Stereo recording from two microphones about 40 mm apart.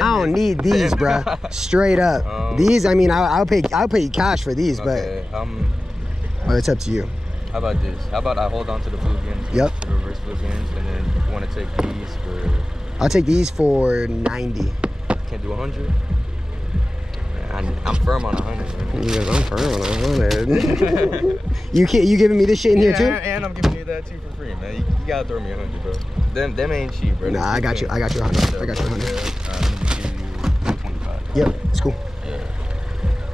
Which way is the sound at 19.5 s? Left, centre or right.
Centre.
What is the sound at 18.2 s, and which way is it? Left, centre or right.
Speech, right.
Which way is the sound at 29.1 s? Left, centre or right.
Centre.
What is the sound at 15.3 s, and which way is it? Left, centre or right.
Speech, centre.